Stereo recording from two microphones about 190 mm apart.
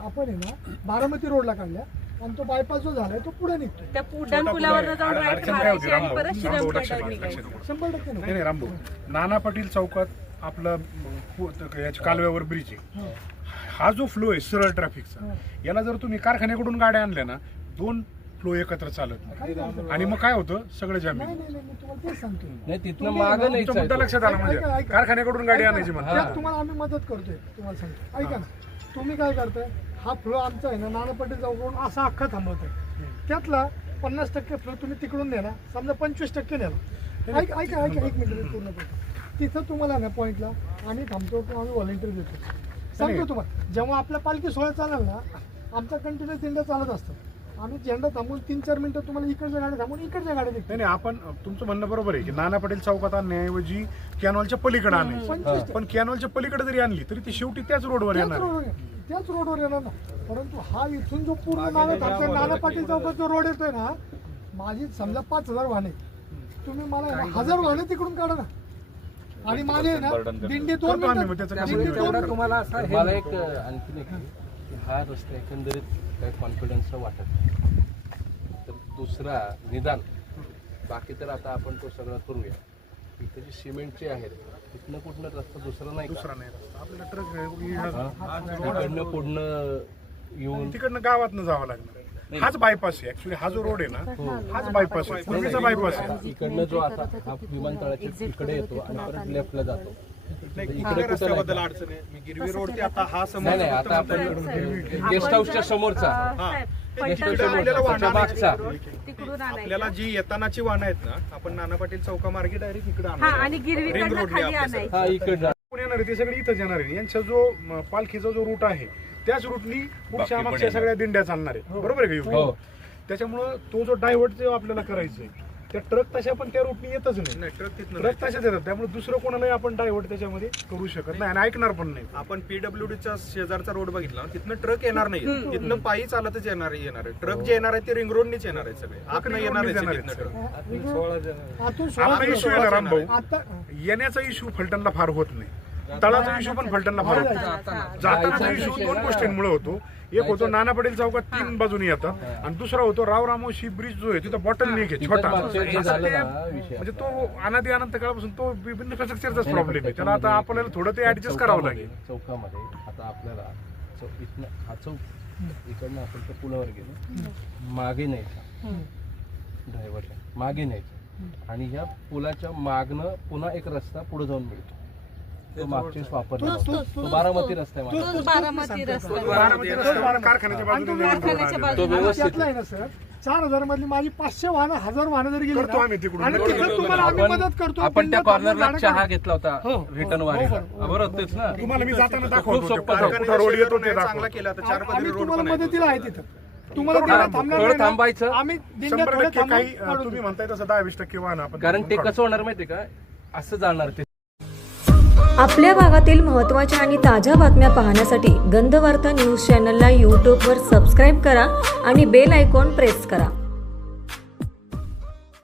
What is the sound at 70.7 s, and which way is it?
Speech, 25° left (ahead or behind).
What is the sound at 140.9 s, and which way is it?
Speech, 25° left (ahead or behind).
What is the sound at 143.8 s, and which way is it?
Speech, 5° right (ahead or behind).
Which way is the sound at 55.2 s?
20° left (ahead or behind).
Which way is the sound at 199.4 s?
25° right (ahead or behind).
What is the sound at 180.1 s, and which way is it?
Speech, 45° right (ahead or behind).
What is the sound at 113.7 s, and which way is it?
Speech, 5° right (ahead or behind).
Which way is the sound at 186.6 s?
5° left (ahead or behind).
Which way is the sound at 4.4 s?
10° left (ahead or behind).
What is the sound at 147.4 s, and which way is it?
Speech, 20° right (ahead or behind).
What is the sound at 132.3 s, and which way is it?
A man's voice, 10° left (ahead or behind).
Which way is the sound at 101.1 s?
20° left (ahead or behind).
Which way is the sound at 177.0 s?
30° left (ahead or behind).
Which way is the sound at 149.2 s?
5° left (ahead or behind).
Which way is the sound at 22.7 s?
15° left (ahead or behind).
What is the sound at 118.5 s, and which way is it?
Speech, centre (ahead or behind).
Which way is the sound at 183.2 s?
35° left (ahead or behind).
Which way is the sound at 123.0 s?
5° right (ahead or behind).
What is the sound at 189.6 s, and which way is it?
Speech, centre (ahead or behind).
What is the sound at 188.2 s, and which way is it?
A man's voice, 20° right (ahead or behind).